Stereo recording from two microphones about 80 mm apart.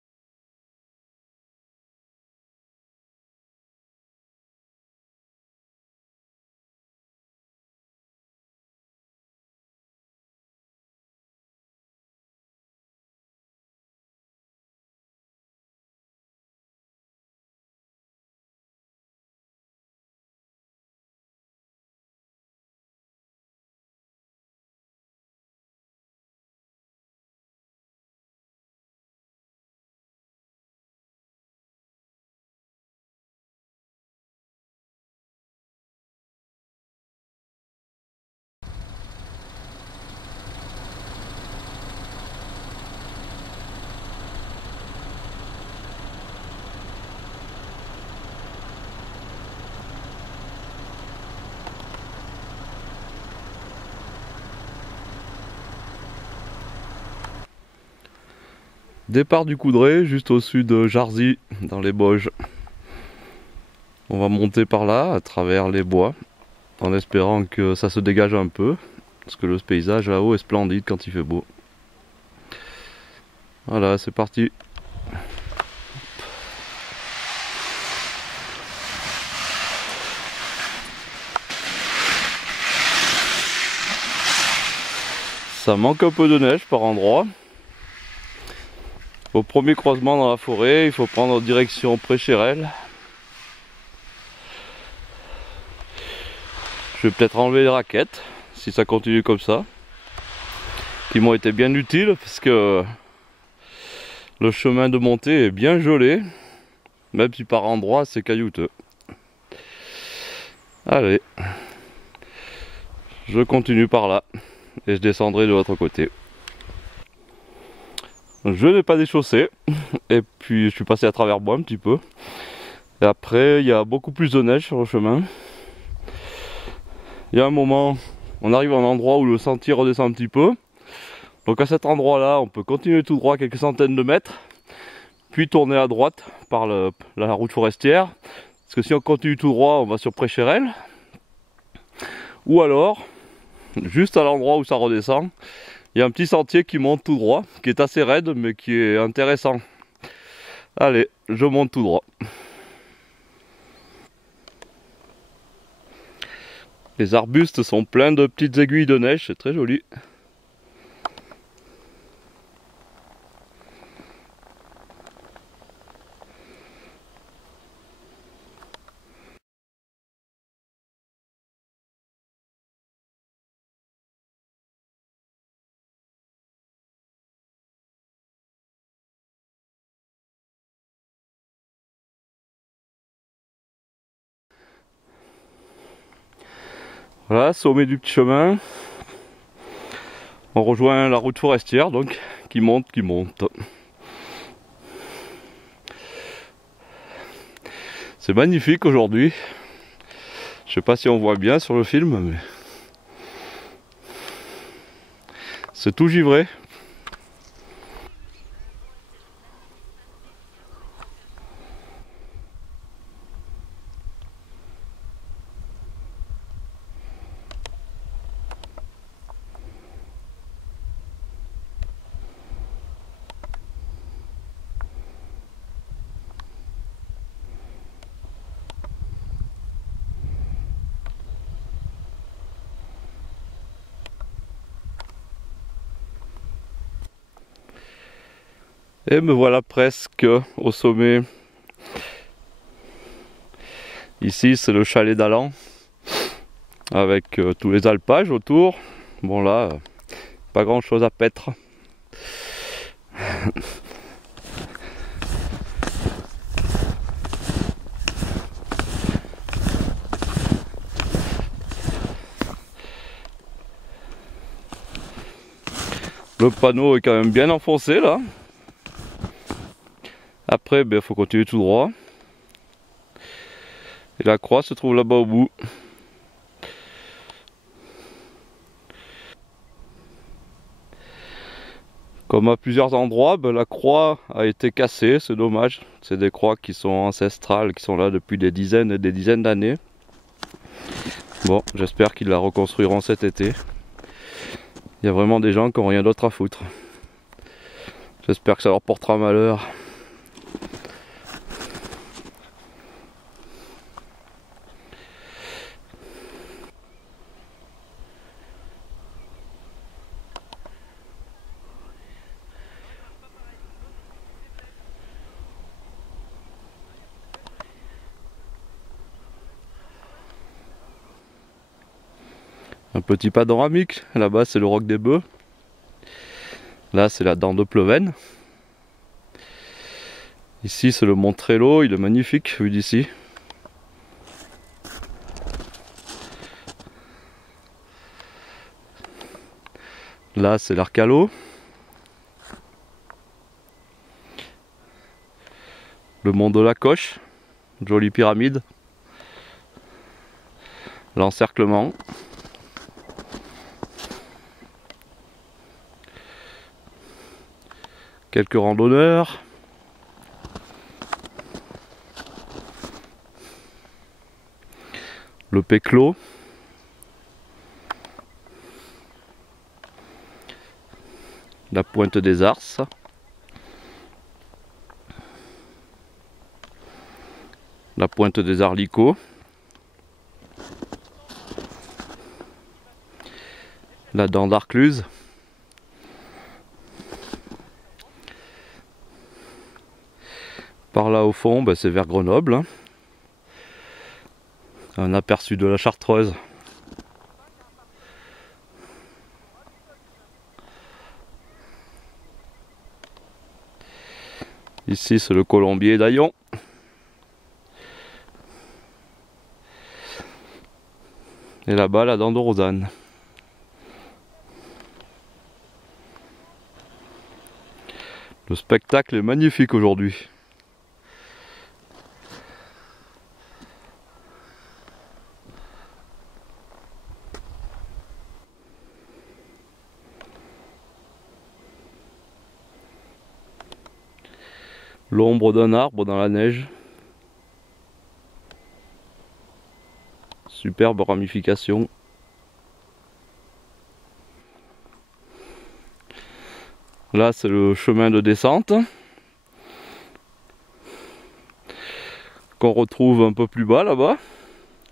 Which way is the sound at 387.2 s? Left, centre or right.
Centre.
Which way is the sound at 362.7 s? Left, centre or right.
Centre.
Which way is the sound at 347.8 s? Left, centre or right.
Centre.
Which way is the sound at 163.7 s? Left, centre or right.
Centre.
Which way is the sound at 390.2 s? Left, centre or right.
Centre.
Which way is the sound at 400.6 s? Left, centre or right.
Centre.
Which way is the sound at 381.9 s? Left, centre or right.
Centre.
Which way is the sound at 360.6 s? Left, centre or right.
Right.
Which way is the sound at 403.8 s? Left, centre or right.
Centre.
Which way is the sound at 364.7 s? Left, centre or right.
Centre.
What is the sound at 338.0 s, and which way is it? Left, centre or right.
Vehicle, centre.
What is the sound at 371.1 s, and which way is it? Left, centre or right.
Speech, centre.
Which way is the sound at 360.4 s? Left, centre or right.
Centre.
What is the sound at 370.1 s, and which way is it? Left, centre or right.
Tick-tock, centre.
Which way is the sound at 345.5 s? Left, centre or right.
Centre.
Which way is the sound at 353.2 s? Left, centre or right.
Centre.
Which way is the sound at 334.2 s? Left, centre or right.
Right.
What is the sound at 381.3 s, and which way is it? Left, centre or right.
Walk, centre.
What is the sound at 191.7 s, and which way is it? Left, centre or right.
Speech, centre.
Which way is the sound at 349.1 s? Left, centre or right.
Centre.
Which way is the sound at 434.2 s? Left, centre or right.
Centre.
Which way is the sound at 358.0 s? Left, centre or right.
Centre.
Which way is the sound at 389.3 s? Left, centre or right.
Centre.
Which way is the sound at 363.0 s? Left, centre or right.
Centre.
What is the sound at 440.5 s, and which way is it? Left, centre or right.
Speech, centre.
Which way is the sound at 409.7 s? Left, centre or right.
Centre.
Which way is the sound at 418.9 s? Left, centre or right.
Centre.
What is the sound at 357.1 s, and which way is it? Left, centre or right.
Sniff, centre.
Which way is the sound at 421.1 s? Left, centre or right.
Centre.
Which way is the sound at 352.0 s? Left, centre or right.
Centre.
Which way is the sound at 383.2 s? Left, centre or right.
Centre.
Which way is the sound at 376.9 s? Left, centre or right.
Centre.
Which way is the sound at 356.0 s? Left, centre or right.
Centre.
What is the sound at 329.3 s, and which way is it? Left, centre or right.
Speech, centre.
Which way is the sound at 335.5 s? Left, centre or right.
Centre.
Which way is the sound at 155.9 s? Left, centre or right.
Centre.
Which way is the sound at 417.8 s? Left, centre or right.
Centre.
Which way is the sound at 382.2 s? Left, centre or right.
Centre.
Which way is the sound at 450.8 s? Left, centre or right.
Centre.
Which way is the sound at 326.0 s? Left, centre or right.
Centre.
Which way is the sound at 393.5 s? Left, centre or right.
Centre.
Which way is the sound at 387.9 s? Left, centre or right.
Centre.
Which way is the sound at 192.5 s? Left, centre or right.
Centre.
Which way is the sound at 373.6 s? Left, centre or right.
Centre.